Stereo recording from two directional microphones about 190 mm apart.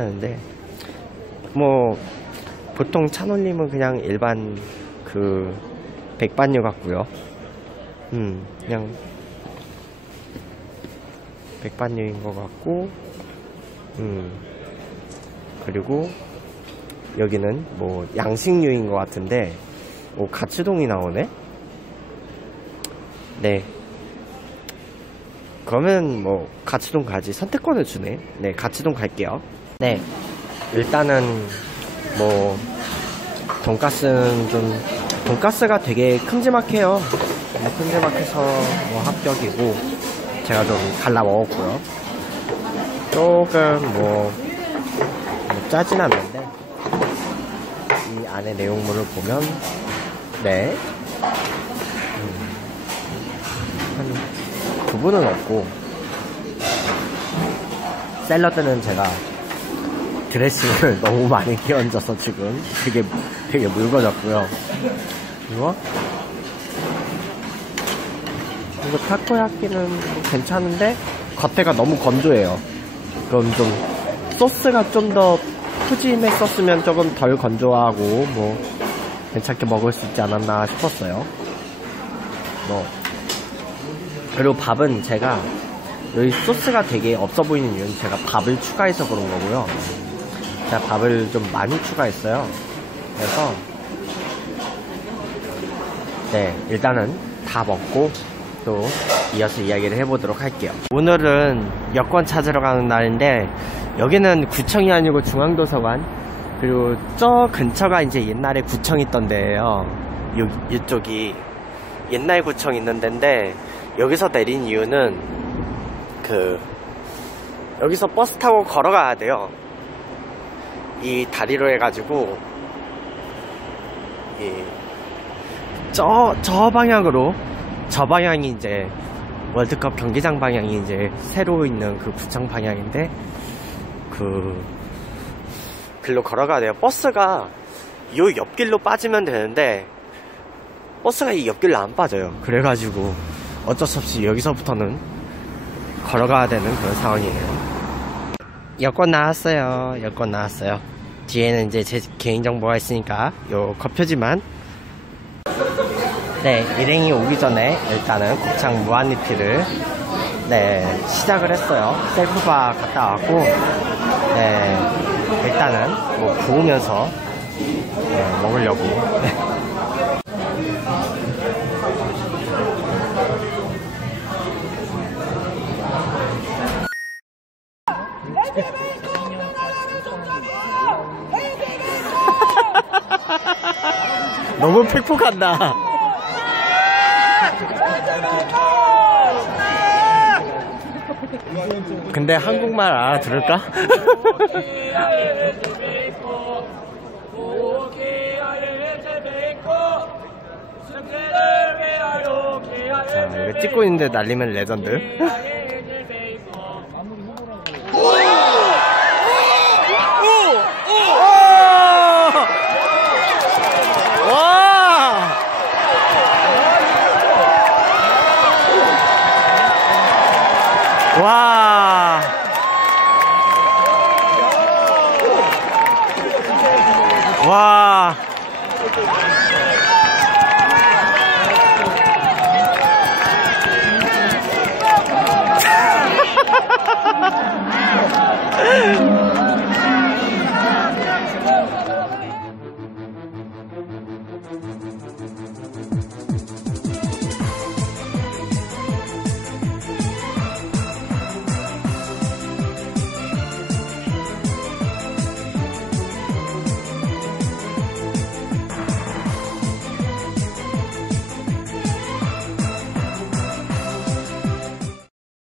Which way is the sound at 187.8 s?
25° right (ahead or behind).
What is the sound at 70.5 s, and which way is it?
Speech, 5° left (ahead or behind).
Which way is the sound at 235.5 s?
10° right (ahead or behind).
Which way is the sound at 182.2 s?
10° left (ahead or behind).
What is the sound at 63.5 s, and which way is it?
Speech, 5° left (ahead or behind).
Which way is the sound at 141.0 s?
5° right (ahead or behind).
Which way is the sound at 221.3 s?
10° right (ahead or behind).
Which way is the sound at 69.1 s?
5° left (ahead or behind).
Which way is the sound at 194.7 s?
30° right (ahead or behind).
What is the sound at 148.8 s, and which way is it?
Speech, centre (ahead or behind).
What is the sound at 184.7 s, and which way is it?
Speech, 15° left (ahead or behind).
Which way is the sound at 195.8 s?
30° right (ahead or behind).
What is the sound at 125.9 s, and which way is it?
Speech, centre (ahead or behind).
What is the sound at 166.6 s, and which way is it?
Speech, 15° right (ahead or behind).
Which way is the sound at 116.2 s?
25° right (ahead or behind).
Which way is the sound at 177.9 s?
30° right (ahead or behind).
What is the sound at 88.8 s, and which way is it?
Speech, 5° left (ahead or behind).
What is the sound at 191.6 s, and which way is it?
Speech, 10° left (ahead or behind).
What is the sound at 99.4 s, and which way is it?
Speech, centre (ahead or behind).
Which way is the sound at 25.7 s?
5° right (ahead or behind).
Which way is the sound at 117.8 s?
20° right (ahead or behind).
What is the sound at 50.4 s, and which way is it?
Speech, 5° left (ahead or behind).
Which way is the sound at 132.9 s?
10° right (ahead or behind).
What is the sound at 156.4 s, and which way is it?
Speech, 10° right (ahead or behind).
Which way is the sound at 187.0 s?
10° right (ahead or behind).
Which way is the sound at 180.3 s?
30° right (ahead or behind).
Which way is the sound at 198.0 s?
30° right (ahead or behind).